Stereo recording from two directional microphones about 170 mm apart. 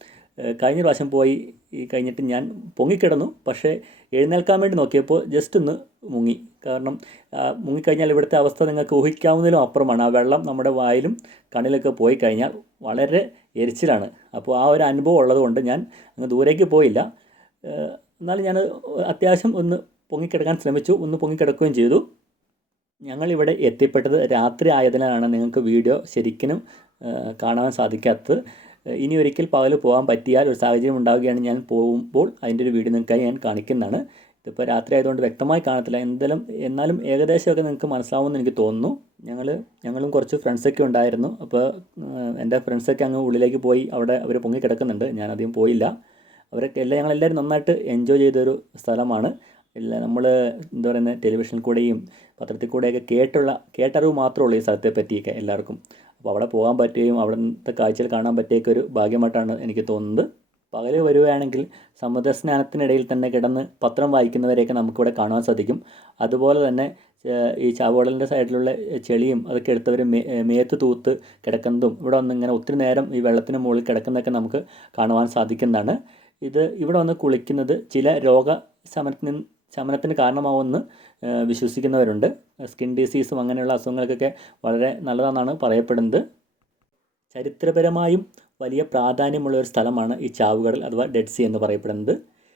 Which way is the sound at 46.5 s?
30° right (ahead or behind).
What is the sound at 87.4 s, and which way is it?
Speech, 35° right (ahead or behind).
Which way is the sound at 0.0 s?
30° right (ahead or behind).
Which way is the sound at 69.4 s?
35° right (ahead or behind).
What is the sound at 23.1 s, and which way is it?
Speech, 30° right (ahead or behind).